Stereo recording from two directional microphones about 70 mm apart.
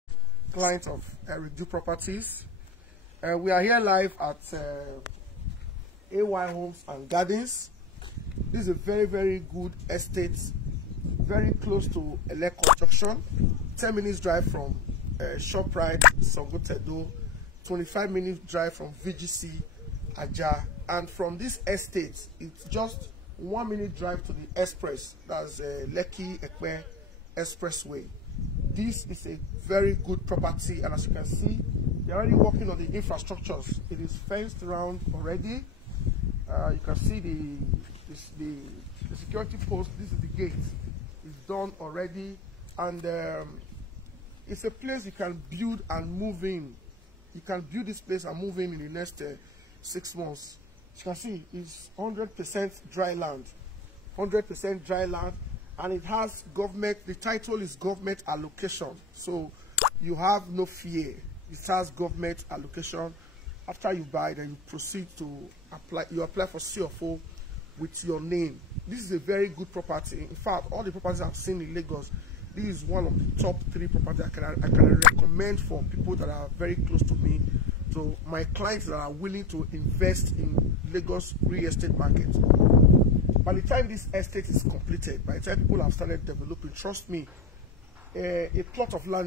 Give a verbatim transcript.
client of Eric Du Properties. Uh, we are here live at uh, A Y Homes and Gardens. This is a very, very good estate, very close to Eleko Junction, ten minutes drive from uh, ShopRite, Songotedo, twenty-five minutes drive from V G C, Aja, and from this estate, it's just one minute drive to the express, that's uh, Lekki Ekpe Expressway. This is a very good property, and as you can see, they're already working on the infrastructures. It is fenced around already. Uh, you can see the, this, the the security post. This is the gate. It's done already, and um, it's a place you can build and move in. You can build this place and move in in the next uh, six months. As you can see, it's one hundred percent dry land, one hundred percent dry land, and it has government. The title is government allocation, so you have no fear. It has government allocation. After you buy, then you proceed to apply. You apply for C F O with your name. This is a very good property. In fact, all the properties I've seen in Lagos, this is one of the top three properties I can I can recommend for people that are very close to me. So my clients that are willing to invest in Lagos real estate market. By the time this estate is completed, by the time people have started developing, trust me, uh, a plot of land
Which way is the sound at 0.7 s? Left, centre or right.
Right.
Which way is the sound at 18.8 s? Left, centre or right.
Right.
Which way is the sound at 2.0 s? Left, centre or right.
Right.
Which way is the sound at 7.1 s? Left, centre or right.
Right.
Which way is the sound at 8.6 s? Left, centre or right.
Right.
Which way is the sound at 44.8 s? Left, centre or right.
Right.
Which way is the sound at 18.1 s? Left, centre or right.
Right.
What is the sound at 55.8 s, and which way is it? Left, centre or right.
A man's voice, right.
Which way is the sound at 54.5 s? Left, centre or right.
Right.